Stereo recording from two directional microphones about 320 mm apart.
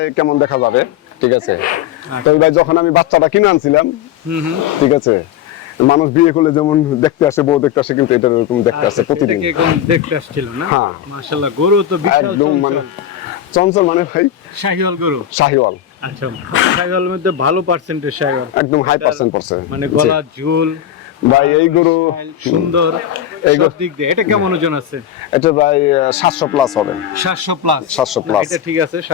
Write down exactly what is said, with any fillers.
কেমন দেখা যাবে, ঠিক আছে। তো ভাই যখন আমি বাচ্চাটা কিনে আনছিলাম, ঠিক আছে, মানুষ বিয়ে করলে যেমন দেখতে আসে, বউ দেখতে আসে, কিন্তু এটা এরকম দেখতে আসে প্রতিদিন দেখতে আসছিল না। হ্যাঁ মাশাআল্লাহ, গরু তো বিশাল একদম মানে চঞ্চল, মানে ভাই শাহিওয়াল গরু। শাহিওয়াল, আচ্ছা, শাহিওয়ালের মধ্যে ভালো পার্সেন্টেজ শাহিওয়াল, একদম হাই পার্সেন্ট পড়ছে, মানে গলা ঝুল ভাই। এই গরু সুন্দর, এই গরু দিক দিয়ে এটা কেমন ওজন আছে? এটা ভাই সাতশো প্লাস হবে। সাতশো প্লাস, সাতশো প্লাস, এটা ঠিক আছে।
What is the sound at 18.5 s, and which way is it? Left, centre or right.
A man's voice, left.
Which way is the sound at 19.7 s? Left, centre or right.
Right.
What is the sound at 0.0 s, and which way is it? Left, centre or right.
A man's voice, left.